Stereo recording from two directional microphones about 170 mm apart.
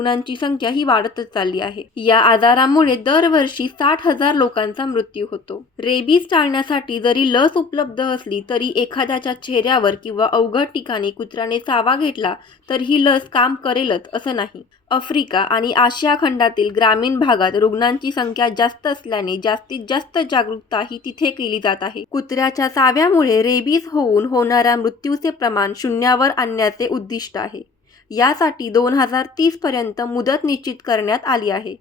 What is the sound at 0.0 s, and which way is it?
Speech, 30° left (ahead or behind).